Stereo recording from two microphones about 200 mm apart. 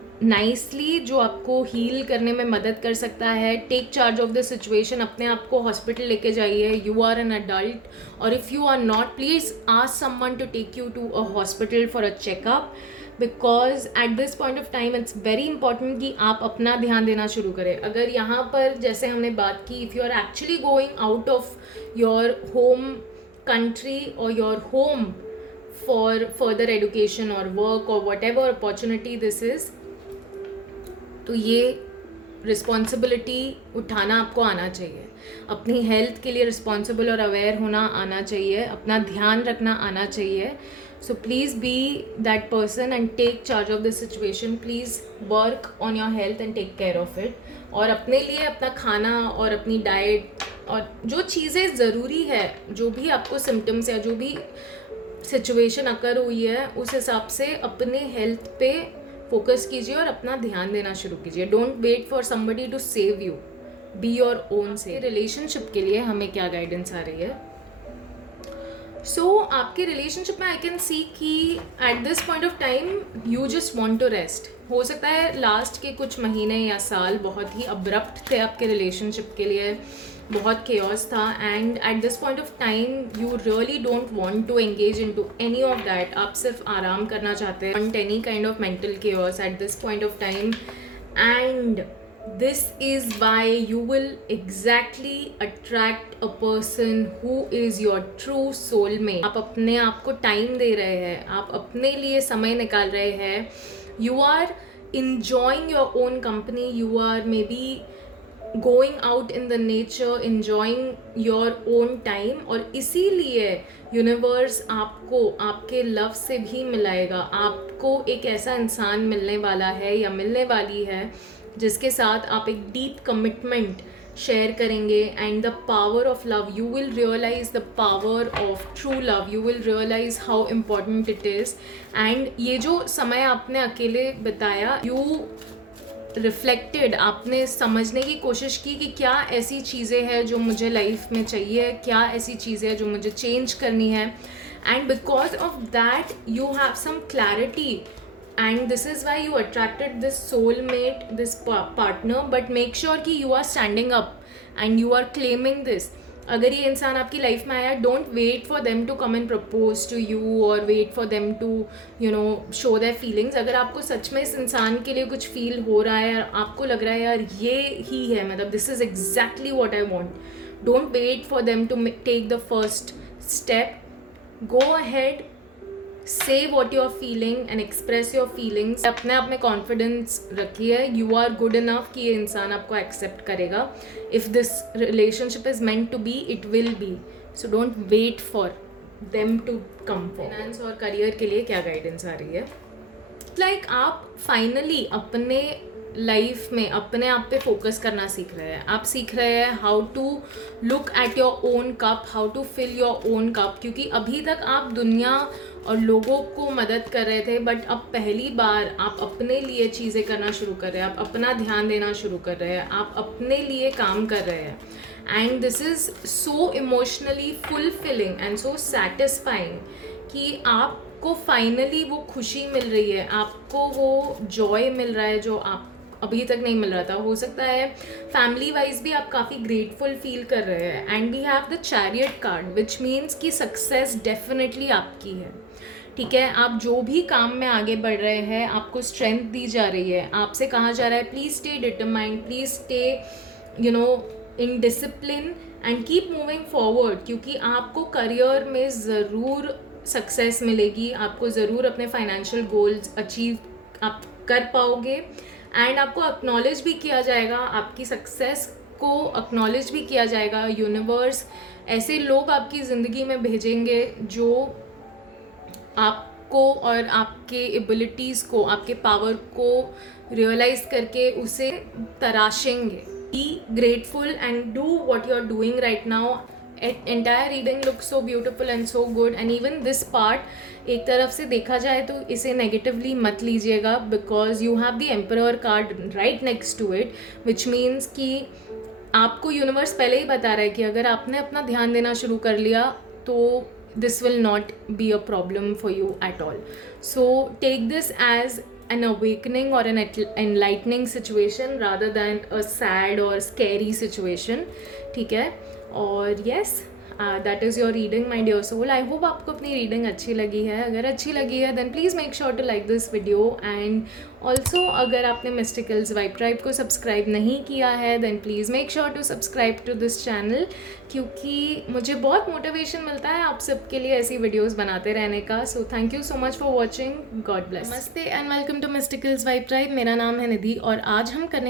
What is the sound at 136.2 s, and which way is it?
A woman's voice, 55° right (ahead or behind).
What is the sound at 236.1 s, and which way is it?
A woman's voice, 50° right (ahead or behind).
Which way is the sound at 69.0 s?
50° right (ahead or behind).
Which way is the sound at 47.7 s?
45° right (ahead or behind).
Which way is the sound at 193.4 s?
55° right (ahead or behind).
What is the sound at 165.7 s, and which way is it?
A woman's voice, 50° right (ahead or behind).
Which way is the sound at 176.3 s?
55° right (ahead or behind).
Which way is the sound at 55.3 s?
50° right (ahead or behind).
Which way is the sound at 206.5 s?
55° right (ahead or behind).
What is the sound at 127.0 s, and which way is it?
A woman's voice, 60° right (ahead or behind).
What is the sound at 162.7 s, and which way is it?
A woman's voice, 55° right (ahead or behind).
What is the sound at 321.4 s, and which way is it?
A woman's voice, 50° right (ahead or behind).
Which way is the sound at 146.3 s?
50° right (ahead or behind).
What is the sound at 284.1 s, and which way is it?
A woman's voice, 50° right (ahead or behind).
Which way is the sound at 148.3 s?
50° right (ahead or behind).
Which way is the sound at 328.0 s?
60° right (ahead or behind).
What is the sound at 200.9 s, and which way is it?
A woman's voice, 55° right (ahead or behind).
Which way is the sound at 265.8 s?
50° right (ahead or behind).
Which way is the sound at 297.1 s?
50° right (ahead or behind).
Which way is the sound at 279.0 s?
55° right (ahead or behind).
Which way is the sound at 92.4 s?
50° right (ahead or behind).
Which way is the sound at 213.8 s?
55° right (ahead or behind).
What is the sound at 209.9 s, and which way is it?
A woman's voice, 55° right (ahead or behind).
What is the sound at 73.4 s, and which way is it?
A woman's voice, 55° right (ahead or behind).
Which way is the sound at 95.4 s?
50° right (ahead or behind).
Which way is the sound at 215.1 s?
55° right (ahead or behind).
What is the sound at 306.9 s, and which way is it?
A woman's voice, 50° right (ahead or behind).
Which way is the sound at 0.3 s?
45° right (ahead or behind).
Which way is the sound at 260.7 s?
55° right (ahead or behind).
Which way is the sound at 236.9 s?
45° right (ahead or behind).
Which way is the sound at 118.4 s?
55° right (ahead or behind).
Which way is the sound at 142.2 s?
55° right (ahead or behind).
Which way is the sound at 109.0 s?
50° right (ahead or behind).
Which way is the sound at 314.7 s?
50° right (ahead or behind).